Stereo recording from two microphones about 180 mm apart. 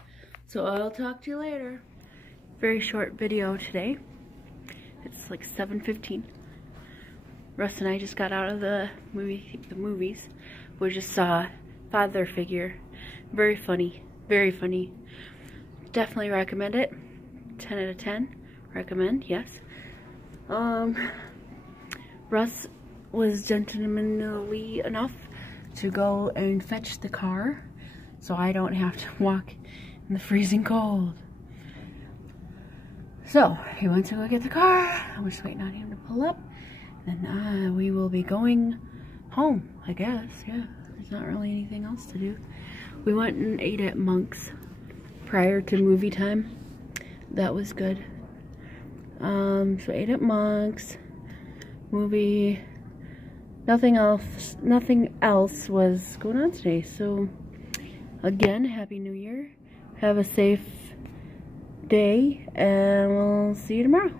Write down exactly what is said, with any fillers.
So I'll talk to you later. Very short video today. It's like seven fifteen. Russ and I just got out of the movie, the movies. We just saw Father Figure. Very funny, very funny. Definitely recommend it. ten out of ten. Recommend, yes. Um, Russ was gentlemanly enough to go and fetch the car, so I don't have to walk in the freezing cold. So he went to go get the car. I'm just waiting on him to pull up. Then uh, we will be going home, I guess. Yeah, there's not really anything else to do. We went and ate at Monk's prior to movie time. That was good. Um, so ate at Monk's. Movie. Nothing else. Nothing else was going on today. So again, Happy New Year. Have a safe day, and we'll see you tomorrow.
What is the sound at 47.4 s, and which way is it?
Speech, centre (ahead or behind).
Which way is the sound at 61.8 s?
10° left (ahead or behind).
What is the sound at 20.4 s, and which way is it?
Speech, 20° left (ahead or behind).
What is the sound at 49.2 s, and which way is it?
Speech, 5° left (ahead or behind).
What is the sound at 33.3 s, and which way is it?
A woman's voice, 15° left (ahead or behind).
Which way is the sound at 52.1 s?
5° left (ahead or behind).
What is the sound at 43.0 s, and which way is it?
A woman's voice, 10° left (ahead or behind).